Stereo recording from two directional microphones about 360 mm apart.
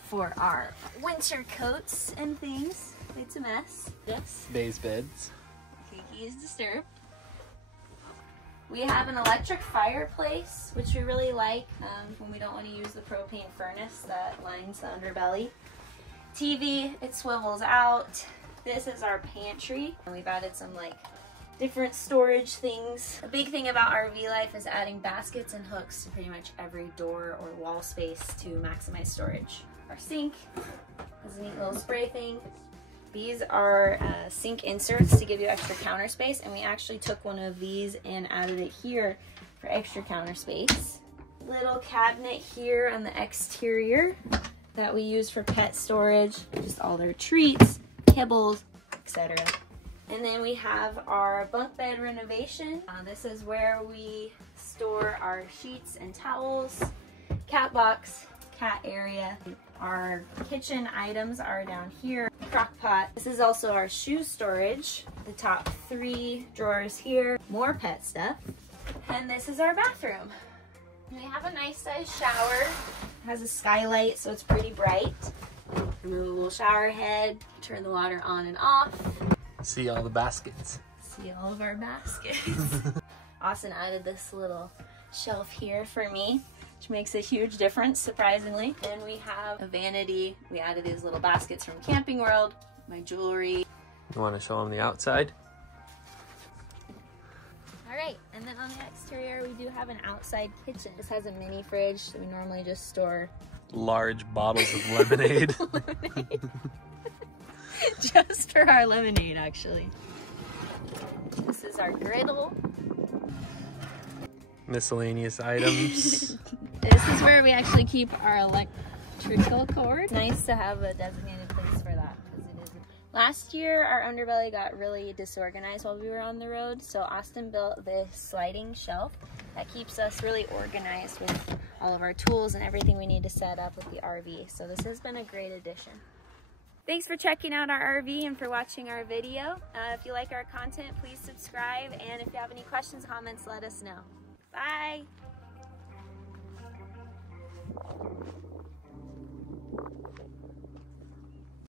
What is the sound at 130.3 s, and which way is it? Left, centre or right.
Speech, centre.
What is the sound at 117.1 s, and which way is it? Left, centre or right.
A woman's voice, left.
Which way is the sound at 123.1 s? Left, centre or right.
Centre.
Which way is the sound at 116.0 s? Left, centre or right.
Centre.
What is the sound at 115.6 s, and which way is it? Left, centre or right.
A woman's voice, centre.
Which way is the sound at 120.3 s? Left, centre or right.
Centre.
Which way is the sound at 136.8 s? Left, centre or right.
Centre.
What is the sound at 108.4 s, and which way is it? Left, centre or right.
A woman's voice, left.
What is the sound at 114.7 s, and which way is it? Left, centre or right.
Speech, centre.